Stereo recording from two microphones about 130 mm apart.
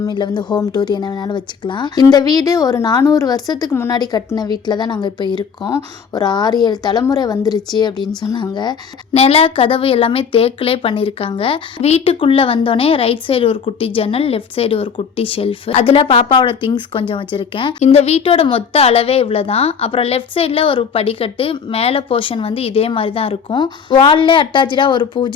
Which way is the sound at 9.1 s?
50° left (ahead or behind).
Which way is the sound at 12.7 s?
45° left (ahead or behind).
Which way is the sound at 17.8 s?
55° left (ahead or behind).